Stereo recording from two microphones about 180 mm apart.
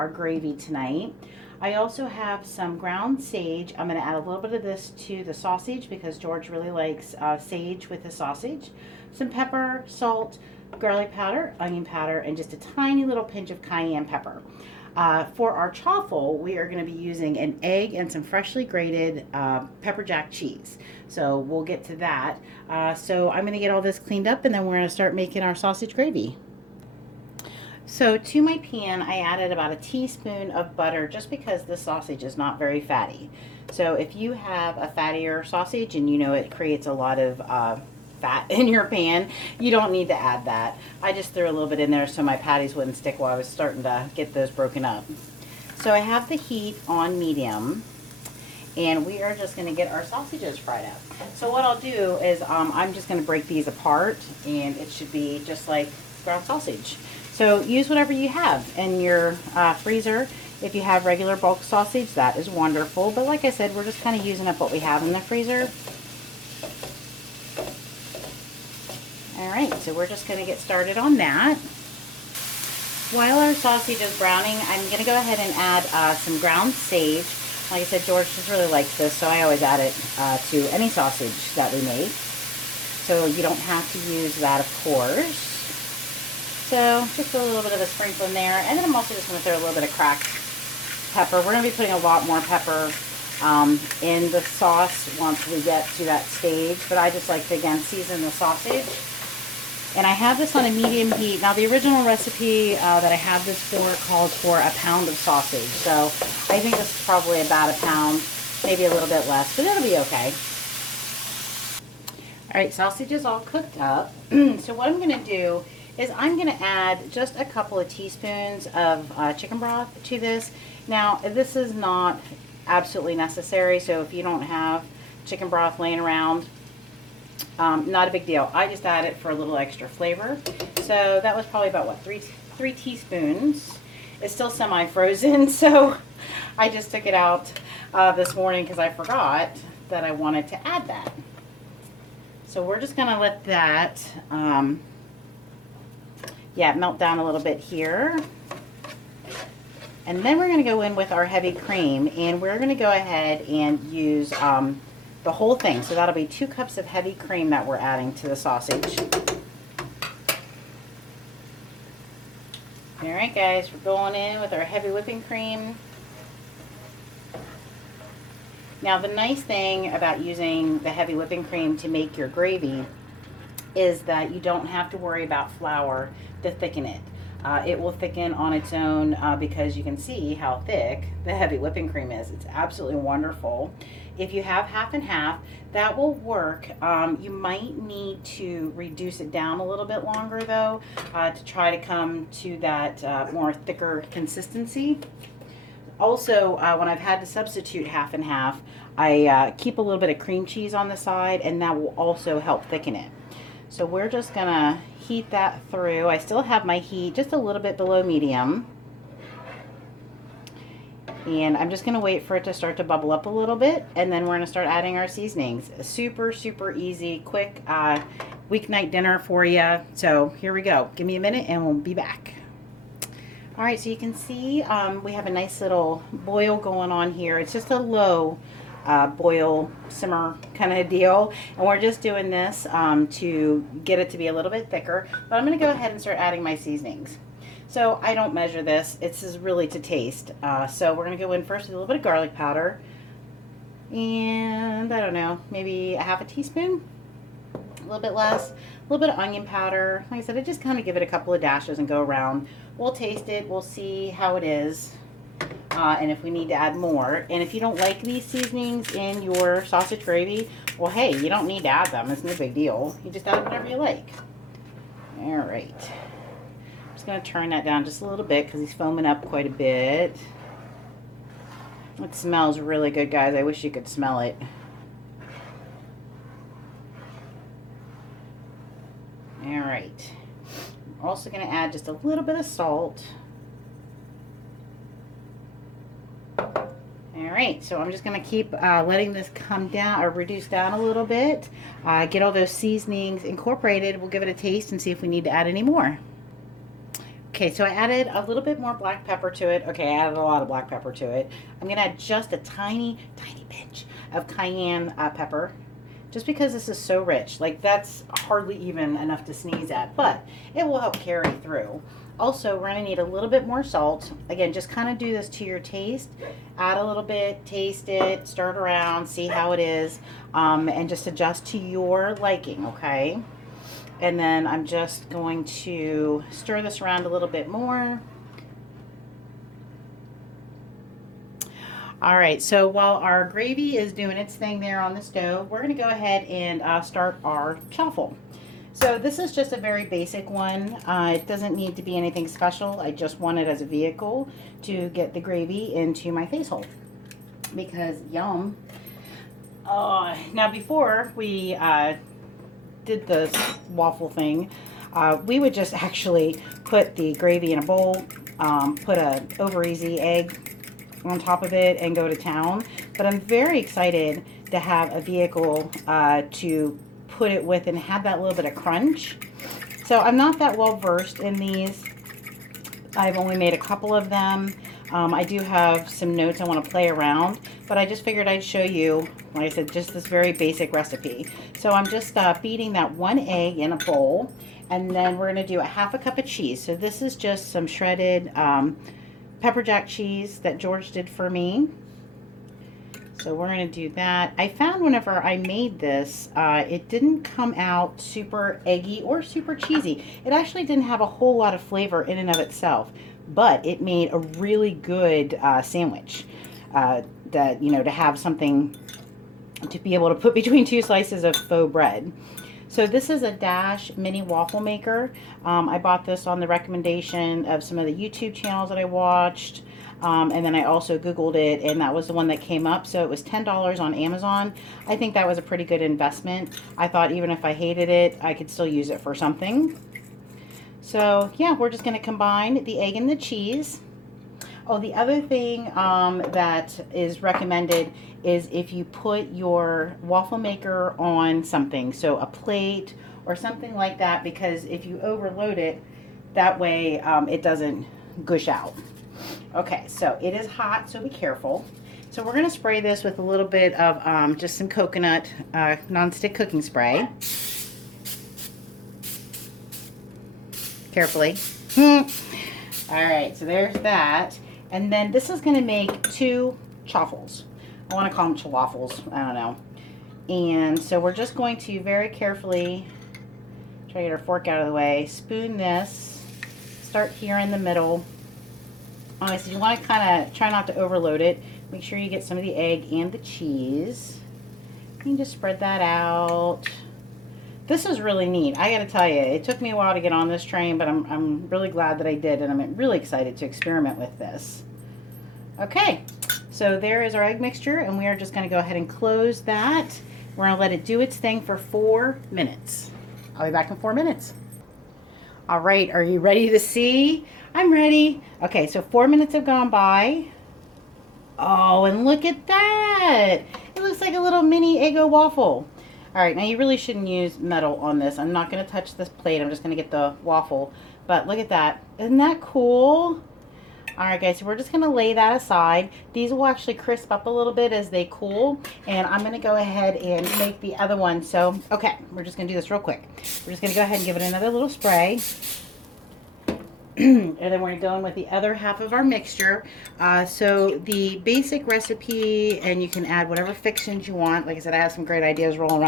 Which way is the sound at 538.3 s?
35° left (ahead or behind).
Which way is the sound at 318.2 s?
30° left (ahead or behind).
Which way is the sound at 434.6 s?
30° left (ahead or behind).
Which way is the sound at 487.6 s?
30° left (ahead or behind).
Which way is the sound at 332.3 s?
50° left (ahead or behind).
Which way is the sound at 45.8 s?
30° left (ahead or behind).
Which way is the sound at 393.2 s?
35° left (ahead or behind).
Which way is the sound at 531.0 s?
35° left (ahead or behind).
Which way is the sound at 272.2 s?
30° left (ahead or behind).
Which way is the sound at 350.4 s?
35° left (ahead or behind).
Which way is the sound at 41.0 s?
35° left (ahead or behind).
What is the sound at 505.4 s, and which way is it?
A woman's voice, 15° left (ahead or behind).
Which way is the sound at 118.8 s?
30° left (ahead or behind).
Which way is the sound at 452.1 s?
40° left (ahead or behind).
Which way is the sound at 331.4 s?
40° left (ahead or behind).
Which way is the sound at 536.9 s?
50° left (ahead or behind).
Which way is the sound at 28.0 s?
50° left (ahead or behind).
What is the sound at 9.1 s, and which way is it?
A woman's voice, 30° right (ahead or behind).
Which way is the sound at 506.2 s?
40° left (ahead or behind).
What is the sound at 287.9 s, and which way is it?
Speech, 40° left (ahead or behind).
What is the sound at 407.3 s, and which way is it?
Speech, 35° left (ahead or behind).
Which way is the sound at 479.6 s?
35° left (ahead or behind).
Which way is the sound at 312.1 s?
30° left (ahead or behind).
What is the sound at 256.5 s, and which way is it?
A woman's voice, 35° left (ahead or behind).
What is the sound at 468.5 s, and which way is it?
Speech, 30° left (ahead or behind).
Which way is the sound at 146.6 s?
30° left (ahead or behind).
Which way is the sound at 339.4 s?
35° left (ahead or behind).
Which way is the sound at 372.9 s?
35° left (ahead or behind).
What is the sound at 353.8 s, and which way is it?
Speech, 35° left (ahead or behind).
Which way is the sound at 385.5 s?
35° left (ahead or behind).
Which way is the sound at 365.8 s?
35° left (ahead or behind).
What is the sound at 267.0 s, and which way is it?
A woman's voice, 30° left (ahead or behind).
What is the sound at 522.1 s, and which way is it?
Speech, 30° left (ahead or behind).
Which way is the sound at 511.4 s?
35° left (ahead or behind).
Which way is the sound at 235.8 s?
30° left (ahead or behind).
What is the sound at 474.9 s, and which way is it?
Speech, 35° left (ahead or behind).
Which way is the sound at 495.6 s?
30° left (ahead or behind).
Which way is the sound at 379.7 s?
35° left (ahead or behind).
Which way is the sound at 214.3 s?
30° left (ahead or behind).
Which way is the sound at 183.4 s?
30° left (ahead or behind).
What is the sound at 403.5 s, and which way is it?
Speech, 35° left (ahead or behind).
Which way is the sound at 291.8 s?
40° left (ahead or behind).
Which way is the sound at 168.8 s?
30° left (ahead or behind).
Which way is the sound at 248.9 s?
30° left (ahead or behind).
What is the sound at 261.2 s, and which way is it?
A woman's voice, 30° left (ahead or behind).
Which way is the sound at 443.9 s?
45° left (ahead or behind).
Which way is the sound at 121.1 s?
25° left (ahead or behind).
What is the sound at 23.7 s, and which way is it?
A woman's voice, 50° right (ahead or behind).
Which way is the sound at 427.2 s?
35° left (ahead or behind).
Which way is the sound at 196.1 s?
55° left (ahead or behind).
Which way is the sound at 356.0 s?
30° left (ahead or behind).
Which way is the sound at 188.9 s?
30° left (ahead or behind).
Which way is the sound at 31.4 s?
30° left (ahead or behind).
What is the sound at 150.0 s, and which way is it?
A woman's voice, 30° left (ahead or behind).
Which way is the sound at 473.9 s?
30° left (ahead or behind).